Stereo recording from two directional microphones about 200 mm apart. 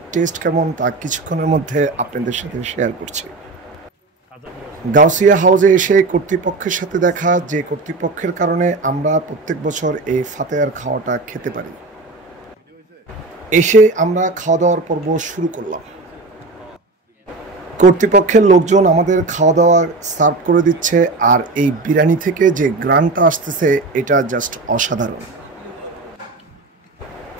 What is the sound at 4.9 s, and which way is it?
Speech, 40° right (ahead or behind).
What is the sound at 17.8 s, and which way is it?
Speech, 35° right (ahead or behind).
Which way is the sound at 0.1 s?
40° right (ahead or behind).